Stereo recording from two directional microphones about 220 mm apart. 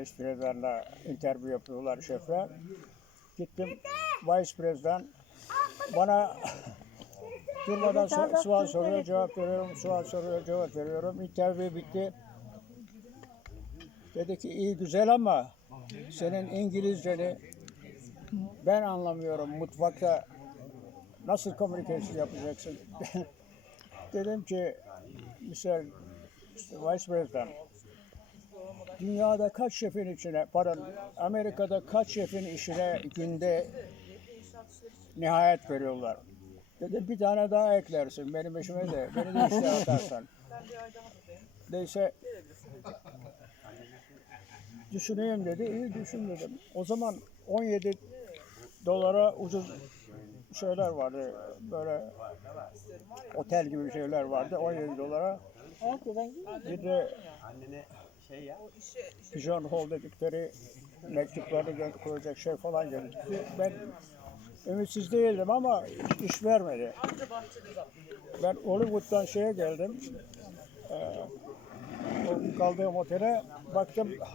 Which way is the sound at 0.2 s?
20° left (ahead or behind).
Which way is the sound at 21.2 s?
20° left (ahead or behind).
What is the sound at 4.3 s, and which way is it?
A man's voice, 15° left (ahead or behind).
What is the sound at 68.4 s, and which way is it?
Speech, 20° left (ahead or behind).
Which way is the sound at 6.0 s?
25° left (ahead or behind).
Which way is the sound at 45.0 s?
20° left (ahead or behind).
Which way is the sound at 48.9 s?
25° left (ahead or behind).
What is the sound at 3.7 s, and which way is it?
A child's voice, centre (ahead or behind).